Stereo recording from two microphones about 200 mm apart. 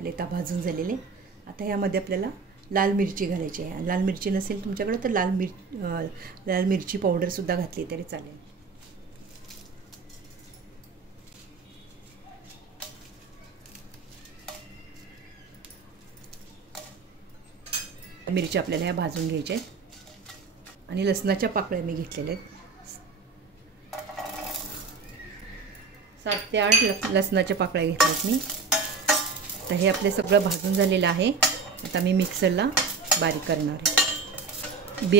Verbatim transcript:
लेता भाजून झालेले. आता यामध्ये आपल्याला लाल मिरची घालायची आहे. लाल मिरची नसेल तुमच्याकडे तर लाल मिर लाल मिरची पावडरसुद्धा घातली तरी चालेल. मिरची आपल्याला ह्या भाजून घ्यायच्या आहेत आणि लसणाच्या पाकळ्या मी घेतलेल्या आहेत. सात ते आठ लसणाच्या पाकळ्या घेतल्यात मी. तर हे आपले सगळं भाजून झालेलं आहे. आता मी मिक्सरला बारीक करणार आहे.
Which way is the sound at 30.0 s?
60° right (ahead or behind).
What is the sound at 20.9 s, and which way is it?
Speech, 55° right (ahead or behind).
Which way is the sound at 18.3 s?
60° right (ahead or behind).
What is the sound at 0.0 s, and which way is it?
Speech, 45° right (ahead or behind).